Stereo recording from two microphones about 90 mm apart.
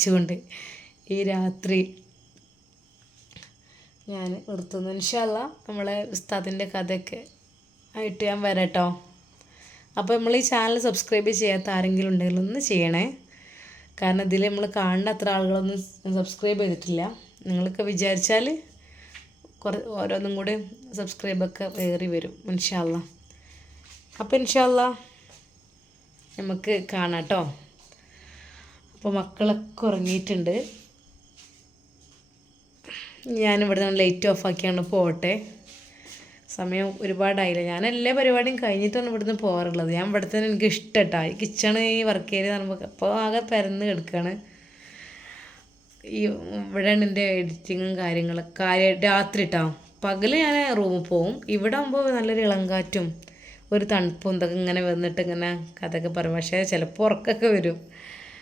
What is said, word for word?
ുകൊണ്ട് ഈ രാത്രി ഞാൻ നിർത്തുന്നു. ഇൻഷാ അല്ലാ നമ്മളെ ഉസ്താദിൻ്റെ കഥയൊക്കെ ആയിട്ട് ഞാൻ വരാം കേട്ടോ. അപ്പോൾ നമ്മൾ ഈ ചാനൽ സബ്സ്ക്രൈബ് ചെയ്യാത്ത ആരെങ്കിലും ഉണ്ടെങ്കിൽ ഒന്ന് ചെയ്യണേ. കാരണം ഇതിൽ നമ്മൾ കാണുന്ന അത്ര ആളുകളൊന്നും സബ്സ്ക്രൈബ് ചെയ്തിട്ടില്ല. നിങ്ങളൊക്കെ വിചാരിച്ചാൽ കുറേ ഓരോന്നും കൂടി സബ്സ്ക്രൈബൊക്കെ ഏറി വരും ഇൻഷാ അല്ലാ. അപ്പോൾ ഇൻഷാ അല്ലാ നമുക്ക് കാണാം കേട്ടോ. അപ്പോൾ മക്കളൊക്കെ ഉറങ്ങിയിട്ടുണ്ട്. ഞാനിവിടെ നിന്ന് ലൈറ്റ് ഓഫാക്കിയാണ് പോട്ടെ. സമയം ഒരുപാടായില്ല. ഞാൻ എല്ലാ പരിപാടിയും കഴിഞ്ഞിട്ടാണ് ഇവിടുന്ന് പോകാറുള്ളത്. ഞാൻ ഇവിടെ തന്നെ എനിക്ക് ഇഷ്ടട്ടോ. ഈ കിച്ചണ് ഈ വർക്ക് ഏരിയ പറയുമ്പോൾ അപ്പോൾ ആകെ പരന്ന് കിടക്കുകയാണ്. ഈ ഇവിടെയാണ് എൻ്റെ എഡിറ്റിങ്ങും കാര്യങ്ങളൊക്കെ. കാര്യം രാത്രി കേട്ടോ. പകൽ ഞാൻ റൂമിൽ പോവും. ഇവിടെ ആകുമ്പോൾ നല്ലൊരു ഇളങ്കാറ്റും ഒരു തണുപ്പും ഇതൊക്കെ ഇങ്ങനെ വന്നിട്ട് ഇങ്ങനെ കഥയൊക്കെ പറയും. പക്ഷേ ചിലപ്പോൾ ഉറക്കമൊക്കെ വരും.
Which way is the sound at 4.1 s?
45° left (ahead or behind).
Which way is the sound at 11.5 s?
20° left (ahead or behind).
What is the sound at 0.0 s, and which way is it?
Speech, 25° left (ahead or behind).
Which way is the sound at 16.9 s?
40° left (ahead or behind).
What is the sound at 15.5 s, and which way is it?
Speech, 75° left (ahead or behind).